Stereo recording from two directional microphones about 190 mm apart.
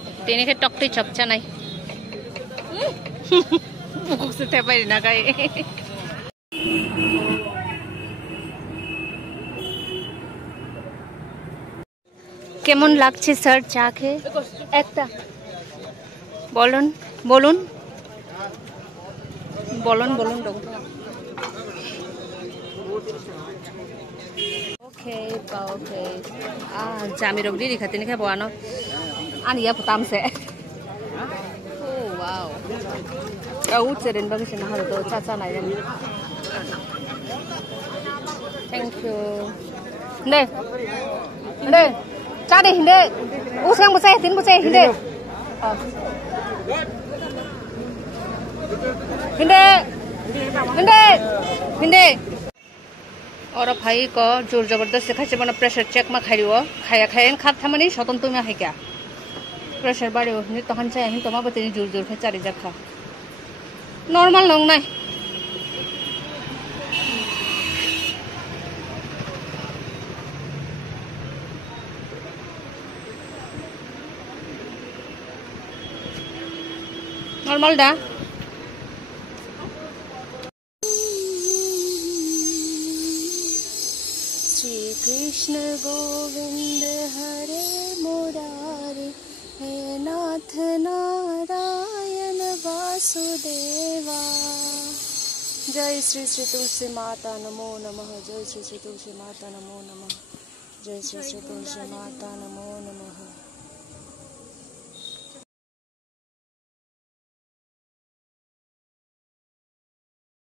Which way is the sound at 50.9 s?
15° left (ahead or behind).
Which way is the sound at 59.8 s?
5° left (ahead or behind).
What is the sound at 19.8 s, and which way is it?
Speech, 10° right (ahead or behind).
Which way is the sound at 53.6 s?
5° right (ahead or behind).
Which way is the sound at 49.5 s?
15° left (ahead or behind).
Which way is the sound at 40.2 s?
5° left (ahead or behind).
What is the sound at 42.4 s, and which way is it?
Speech, 15° left (ahead or behind).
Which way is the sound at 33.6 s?
10° left (ahead or behind).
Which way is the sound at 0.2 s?
Centre (ahead or behind).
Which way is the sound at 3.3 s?
5° right (ahead or behind).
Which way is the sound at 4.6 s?
5° right (ahead or behind).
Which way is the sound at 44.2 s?
15° left (ahead or behind).